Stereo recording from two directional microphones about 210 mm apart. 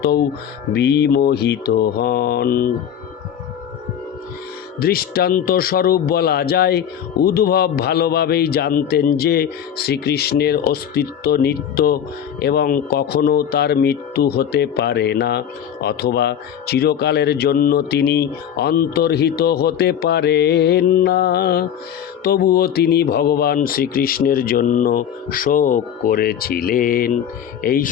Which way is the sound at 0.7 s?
55° left (ahead or behind).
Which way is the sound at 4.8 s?
45° left (ahead or behind).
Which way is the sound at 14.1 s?
50° left (ahead or behind).